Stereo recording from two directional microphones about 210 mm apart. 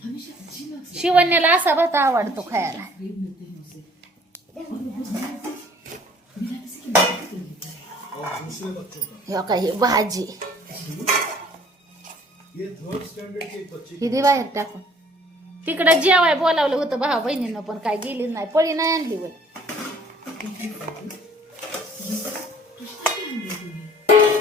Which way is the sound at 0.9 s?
5° right (ahead or behind).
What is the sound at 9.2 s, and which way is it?
A woman's voice, 20° right (ahead or behind).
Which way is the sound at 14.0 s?
15° right (ahead or behind).